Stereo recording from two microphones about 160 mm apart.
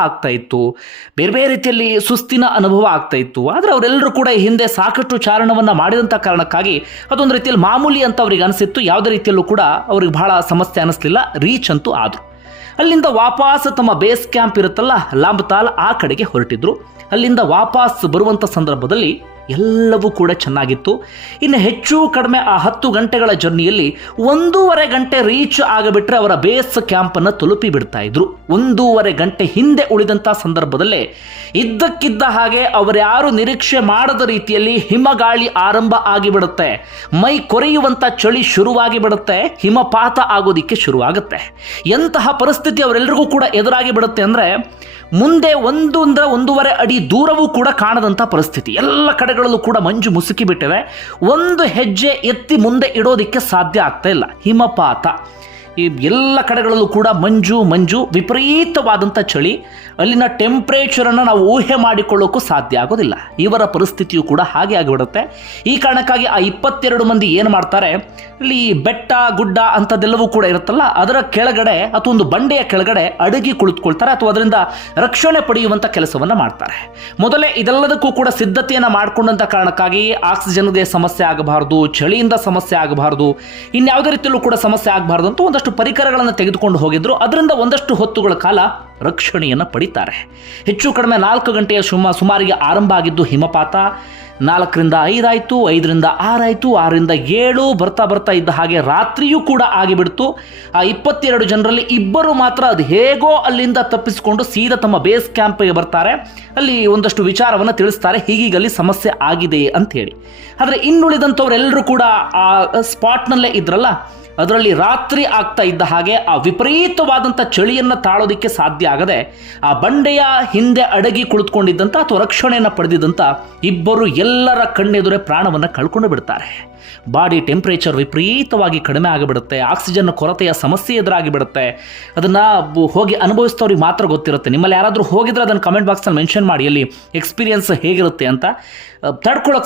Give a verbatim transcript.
ಆಗ್ತಾ ಇತ್ತು, ಬೇರೆ ಬೇರೆ ರೀತಿಯಲ್ಲಿ ಸುಸ್ತಿನ ಅನುಭವ ಆಗ್ತಾ ಇತ್ತು. ಆದರೆ ಅವರೆಲ್ಲರೂ ಕೂಡ ಹಿಂದೆ ಸಾಕಷ್ಟು ಚಾರಣವನ್ನು ಮಾಡಿದಂಥ ಕಾರಣಕ್ಕಾಗಿ ಅದೊಂದು ರೀತಿಯಲ್ಲಿ ಮಾಮೂಲಿ ಅಂತ ಅವ್ರಿಗೆ ಅನಿಸಿತ್ತು. ಯಾವುದೇ ರೀತಿಯಲ್ಲೂ ಕೂಡ ಅವ್ರಿಗೆ ಬಹಳ ಸಮಸ್ಯೆ ಅನ್ನಿಸ್ಲಿಲ್ಲ. ರೀಚ್ ಅಂತೂ ಆದರು. ಅಲ್ಲಿಂದ ವಾಪಸ್ ತಮ್ಮ ಬೇಸ್ ಕ್ಯಾಂಪ್ ಇರುತ್ತಲ್ಲ ಲಾಂಬ್ತಾಲ್, ಆ ಕಡೆಗೆ ಹೊರಟಿದ್ರು. ಅಲ್ಲಿಂದ ವಾಪಸ್ ಬರುವಂಥ ಸಂದರ್ಭದಲ್ಲಿ ಎಲ್ಲವೂ ಕೂಡ ಚೆನ್ನಾಗಿತ್ತು. ಇನ್ನು ಹೆಚ್ಚು ಕಡಿಮೆ ಆ ಹತ್ತು ಗಂಟೆಗಳ ಜರ್ನಿಯಲ್ಲಿ ಒಂದೂವರೆ ಗಂಟೆ ರೀಚ್ ಆಗಿಬಿಟ್ರೆ ಅವರ ಬೇಸ್ ಕ್ಯಾಂಪನ್ನು ತಲುಪಿ ಬಿಡ್ತಾ ಇದ್ರು. ಒಂದೂವರೆ ಗಂಟೆ ಹಿಂದೆ ಉಳಿದಂಥ ಸಂದರ್ಭದಲ್ಲೇ ಇದ್ದಕ್ಕಿದ್ದ ಹಾಗೆ ಅವರ್ಯಾರು ನಿರೀಕ್ಷೆ ಮಾಡದ ರೀತಿಯಲ್ಲಿ ಹಿಮಗಾಳಿ ಆರಂಭ ಆಗಿಬಿಡುತ್ತೆ. ಮೈ ಕೊರೆಯುವಂಥ ಚಳಿ ಶುರುವಾಗಿ ಬಿಡುತ್ತೆ. ಹಿಮಪಾತ ಆಗೋದಿಕ್ಕೆ ಶುರುವಾಗುತ್ತೆ. ಎಂತಹ ಪರಿಸ್ಥಿತಿ ಅವರೆಲ್ಲರಿಗೂ ಕೂಡ ಎದುರಾಗಿ ಬಿಡುತ್ತೆ ಅಂದರೆ ಮುಂದೆ ಒಂದೊಂದರ ಒಂದೂವರೆ ಅಡಿ ದೂರವೂ ಕೂಡ ಕಾಣದಂಥ ಪರಿಸ್ಥಿತಿ. ಎಲ್ಲ ಕಡೆಗಳಲ್ಲೂ ಕೂಡ ಮಂಜು ಮುಸುಕಿ ಬಿಟ್ಟಿವೆ. ಒಂದು ಹೆಜ್ಜೆ ಎತ್ತಿ ಮುಂದೆ ಇಡೋದಕ್ಕೆ ಸಾಧ್ಯ ಆಗ್ತಾ ಇಲ್ಲ. ಹಿಮಪಾತ, ಈ ಎಲ್ಲ ಕಡೆಗಳಲ್ಲೂ ಕೂಡ ಮಂಜು ಮಂಜು ವಿಪರೀತವಾದಂಥ ಚಳಿ. ಅಲ್ಲಿನ ಟೆಂಪ್ರೇಚರನ್ನು ನಾವು ಊಹೆ ಮಾಡಿಕೊಳ್ಳೋಕ್ಕೂ ಸಾಧ್ಯ ಆಗೋದಿಲ್ಲ. ಇವರ ಪರಿಸ್ಥಿತಿಯು ಕೂಡ ಹಾಗೆ ಆಗಿಬಿಡುತ್ತೆ. ಈ ಕಾರಣಕ್ಕಾಗಿ ಆ ಇಪ್ಪತ್ತೆರಡು ಮಂದಿ ಏನು ಮಾಡ್ತಾರೆ, ಇಲ್ಲಿ ಬೆಟ್ಟ ಗುಡ್ಡ ಅಂಥದ್ದೆಲ್ಲವೂ ಕೂಡ ಇರುತ್ತಲ್ಲ, ಅದರ ಕೆಳಗಡೆ ಅಥವಾ ಒಂದು ಬಂಡೆಯ ಕೆಳಗಡೆ ಅಡಗಿ ಕುಳಿತುಕೊಳ್ತಾರೆ ಅಥವಾ ಅದರಿಂದ ರಕ್ಷಣೆ ಪಡೆಯುವಂಥ ಕೆಲಸವನ್ನು ಮಾಡ್ತಾರೆ. ಮೊದಲೇ ಇದೆಲ್ಲದಕ್ಕೂ ಕೂಡ ಸಿದ್ಧತೆಯನ್ನು ಮಾಡಿಕೊಂಡಂಥ ಕಾರಣಕ್ಕಾಗಿ ಆಕ್ಸಿಜನ್ಗೆ ಸಮಸ್ಯೆ ಆಗಬಾರ್ದು, ಚಳಿಯಿಂದ ಸಮಸ್ಯೆ ಆಗಬಾರ್ದು, ಇನ್ಯಾವುದೇ ರೀತಿಯಲ್ಲೂ ಕೂಡ ಸಮಸ್ಯೆ ಆಗಬಾರ್ದು ಅಂತ ಒಂದಷ್ಟು ಪರಿಕರಗಳನ್ನು ತೆಗೆದುಕೊಂಡು ಹೋಗಿದ್ರು. ಅದರಿಂದ ಒಂದಷ್ಟು ಹೊತ್ತುಗಳ ಕಾಲ ರಕ್ಷಣೆಯನ್ನು ಪಡಿತಾರೆ. ಹೆಚ್ಚು ಕಡಿಮೆ ನಾಲ್ಕು ಗಂಟೆಯ ಸುಮ ಸುಮಾರಿಗೆ ಆರಂಭ ಆಗಿದ್ದು ಹಿಮಪಾತ. ನಾಲ್ಕರಿಂದ ಐದಾಯಿತು, ಐದರಿಂದ ಆರಾಯಿತು, ಆರರಿಂದ ಏಳು, ಬರ್ತಾ ಬರ್ತಾ ಇದ್ದ ಹಾಗೆ ರಾತ್ರಿಯೂ ಕೂಡ ಆಗಿಬಿಡ್ತು. ಆ ಇಪ್ಪತ್ತೆರಡು ಜನರಲ್ಲಿ ಇಬ್ಬರು ಮಾತ್ರ ಅದು ಹೇಗೋ ಅಲ್ಲಿಂದ ತಪ್ಪಿಸಿಕೊಂಡು ಸೀದಾ ತಮ್ಮ ಬೇಸ್ ಕ್ಯಾಂಪ್ಗೆ ಬರ್ತಾರೆ. ಅಲ್ಲಿ ಒಂದಷ್ಟು ವಿಚಾರವನ್ನು ತಿಳಿಸ್ತಾರೆ, ಹೀಗೀಗ ಅಲ್ಲಿ ಸಮಸ್ಯೆ ಆಗಿದೆ ಅಂತ ಹೇಳಿ. ಆದರೆ ಇನ್ನುಳಿದಂಥವರೆಲ್ಲರೂ ಕೂಡ ಆ ಸ್ಪಾಟ್ನಲ್ಲೇ ಇದ್ರಲ್ಲ, ಅದರಲ್ಲಿ ರಾತ್ರಿ ಆಗ್ತಾ ಇದ್ದ ಹಾಗೆ ಆ ವಿಪರೀತವಾದಂಥ ಚಳಿಯನ್ನು ತಾಳೋದಕ್ಕೆ ಸಾಧ್ಯ ಆಗದೆ ಆ ಬಂಡೆಯ ಹಿಂದೆ ಅಡಗಿ ಕುಳಿತುಕೊಂಡಿದ್ದಂಥ ಅಥವಾ ರಕ್ಷಣೆಯನ್ನು ಪಡೆದಿದ್ದಂಥ ಇಬ್ಬರು ಎಲ್ಲರ ಕಣ್ಣೆದುರೇ ಪ್ರಾಣವನ್ನು ಕಳ್ಕೊಂಡು ಬಿಡ್ತಾರೆ. ಬಾಡಿ ಟೆಂಪ್ರೇಚರ್ ವಿಪರೀತವಾಗಿ ಕಡಿಮೆ ಆಗಿಬಿಡುತ್ತೆ. ಆಕ್ಸಿಜನ್ ಕೊರತೆಯ ಸಮಸ್ಯೆ ಎದುರಾಗಿ ಬಿಡುತ್ತೆ. ಅದನ್ನು ಹೋಗಿ ಅನುಭವಿಸ್ತವ್ರಿಗೆ ಮಾತ್ರ ಗೊತ್ತಿರುತ್ತೆ. ನಿಮ್ಮಲ್ಲಿ ಯಾರಾದರೂ ಹೋಗಿದ್ರೆ ಅದನ್ನು ಕಮೆಂಟ್ ಬಾಕ್ಸಲ್ಲಿ ಮೆನ್ಷನ್ ಮಾಡಿ, ಅಲ್ಲಿ ಎಕ್ಸ್ಪೀರಿಯನ್ಸ್ ಹೇಗಿರುತ್ತೆ ಅಂತ. ತಡ್ಕೊಳ್ಳೋಕೆ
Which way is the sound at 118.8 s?
30° right (ahead or behind).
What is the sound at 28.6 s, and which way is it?
A man's voice, 15° right (ahead or behind).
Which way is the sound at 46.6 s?
20° right (ahead or behind).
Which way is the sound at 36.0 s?
25° right (ahead or behind).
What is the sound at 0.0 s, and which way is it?
A man's voice, 20° right (ahead or behind).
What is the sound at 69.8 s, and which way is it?
A man's voice, 20° right (ahead or behind).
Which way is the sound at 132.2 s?
25° right (ahead or behind).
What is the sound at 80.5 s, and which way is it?
A man's voice, 20° right (ahead or behind).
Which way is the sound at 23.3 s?
25° right (ahead or behind).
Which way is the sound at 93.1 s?
35° right (ahead or behind).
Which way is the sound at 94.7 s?
15° right (ahead or behind).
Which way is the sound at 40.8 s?
25° right (ahead or behind).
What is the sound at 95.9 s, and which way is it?
Speech, 20° right (ahead or behind).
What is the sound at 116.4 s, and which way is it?
Speech, 30° right (ahead or behind).